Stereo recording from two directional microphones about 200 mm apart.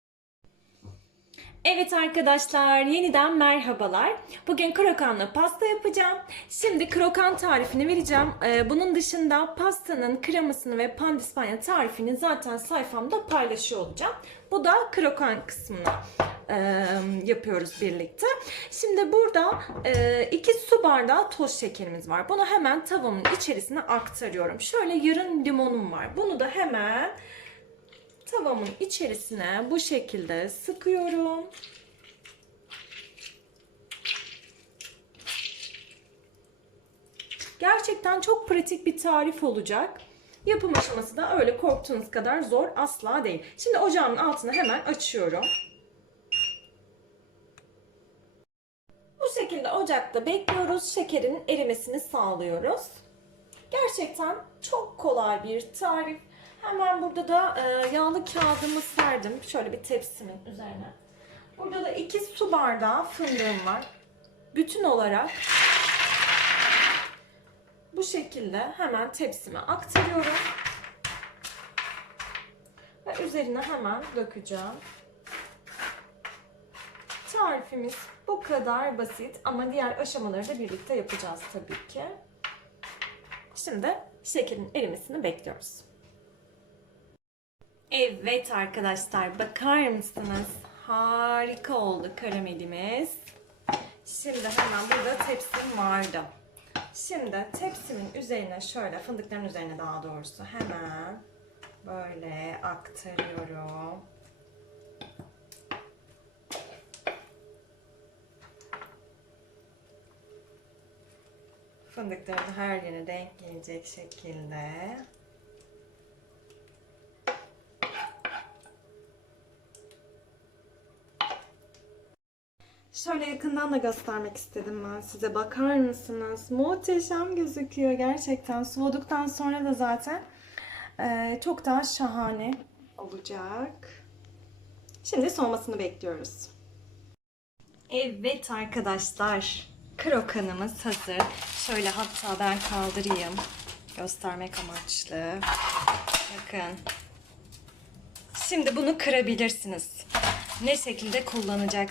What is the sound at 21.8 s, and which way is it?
A woman's voice, 55° right (ahead or behind).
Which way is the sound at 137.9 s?
Centre (ahead or behind).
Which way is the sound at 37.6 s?
50° right (ahead or behind).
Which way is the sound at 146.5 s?
Centre (ahead or behind).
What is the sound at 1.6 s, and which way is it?
A woman's voice, 30° right (ahead or behind).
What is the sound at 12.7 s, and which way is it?
Speech, 25° right (ahead or behind).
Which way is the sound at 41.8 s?
55° right (ahead or behind).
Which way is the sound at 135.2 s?
Centre (ahead or behind).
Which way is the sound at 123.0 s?
Centre (ahead or behind).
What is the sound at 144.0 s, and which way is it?
Speech, centre (ahead or behind).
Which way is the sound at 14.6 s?
50° right (ahead or behind).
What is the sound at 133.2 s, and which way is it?
Speech, centre (ahead or behind).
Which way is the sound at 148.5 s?
Centre (ahead or behind).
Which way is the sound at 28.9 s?
55° right (ahead or behind).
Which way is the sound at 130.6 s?
15° right (ahead or behind).